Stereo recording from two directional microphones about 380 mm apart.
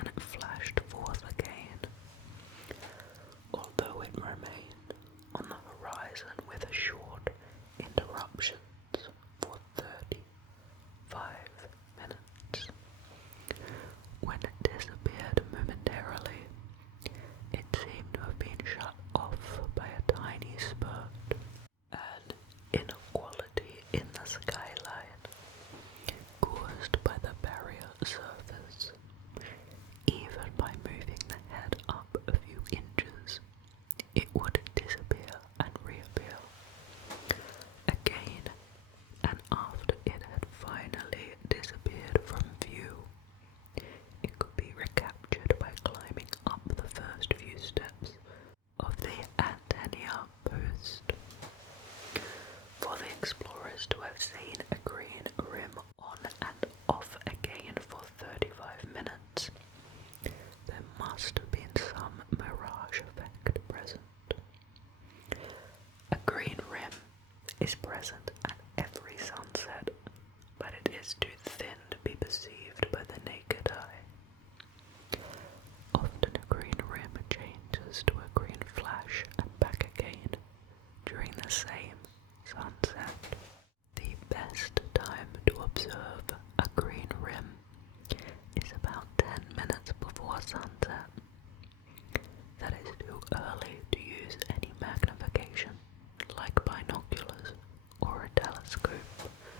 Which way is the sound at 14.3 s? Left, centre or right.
Right.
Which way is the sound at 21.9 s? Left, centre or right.
Centre.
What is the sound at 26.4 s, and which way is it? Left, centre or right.
Whispering, right.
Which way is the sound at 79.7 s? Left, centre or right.
Right.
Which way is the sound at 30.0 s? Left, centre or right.
Right.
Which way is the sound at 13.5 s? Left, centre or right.
Right.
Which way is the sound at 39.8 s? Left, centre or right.
Left.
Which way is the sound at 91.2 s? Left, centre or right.
Left.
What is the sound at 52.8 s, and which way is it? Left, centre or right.
Whispering, centre.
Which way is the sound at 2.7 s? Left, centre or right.
Centre.